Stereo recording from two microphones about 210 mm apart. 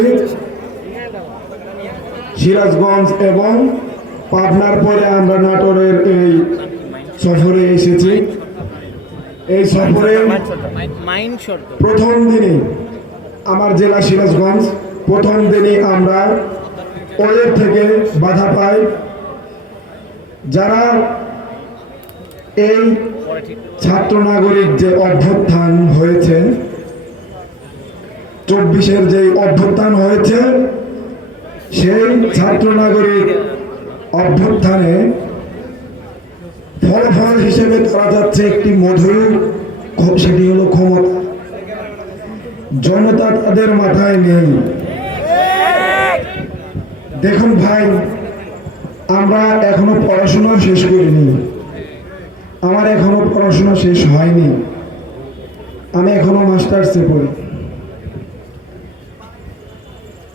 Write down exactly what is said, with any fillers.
সিরাজগঞ্জ এবং পাবনার পরে আমরা নাটোরের এই সফরে এসেছি। এই সফরে প্রথম দিনে আমার জেলা সিরাজগঞ্জ, প্রথম দিনে আমরা ওদের থেকে বাধা পাই। যারা এই ছাত্র নাগরিক যে অভ্যুত্থান হয়েছে, চব্বিশের যে অভ্যুত্থান হয়েছে, সেই ছাত্র নাগরিক অভ্যুত্থানে ফলাফল হিসেবে ধরা যাচ্ছে একটি মধুর, সেটি হলো ক্ষমতা। জনতা তাদের মাথায় নেই। দেখুন ভাই, আমরা এখনো পড়াশোনা শেষ করিনি, আমার এখনো পড়াশোনা শেষ হয়নি, আমি এখনো মাস্টার্সে পড়ি।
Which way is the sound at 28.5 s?
40° left (ahead or behind).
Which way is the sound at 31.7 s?
40° left (ahead or behind).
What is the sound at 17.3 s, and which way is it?
A man's voice, 40° left (ahead or behind).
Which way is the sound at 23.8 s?
40° left (ahead or behind).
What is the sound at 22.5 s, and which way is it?
A man's voice, 40° left (ahead or behind).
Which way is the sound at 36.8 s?
40° left (ahead or behind).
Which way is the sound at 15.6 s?
40° left (ahead or behind).